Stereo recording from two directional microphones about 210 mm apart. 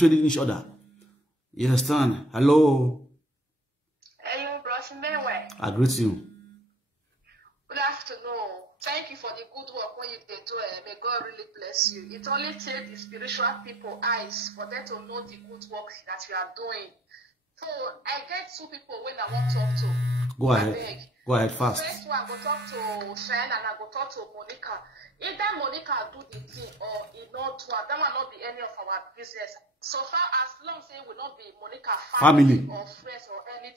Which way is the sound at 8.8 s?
50° right (ahead or behind).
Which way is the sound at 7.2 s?
50° right (ahead or behind).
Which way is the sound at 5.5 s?
Centre (ahead or behind).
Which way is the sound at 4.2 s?
50° right (ahead or behind).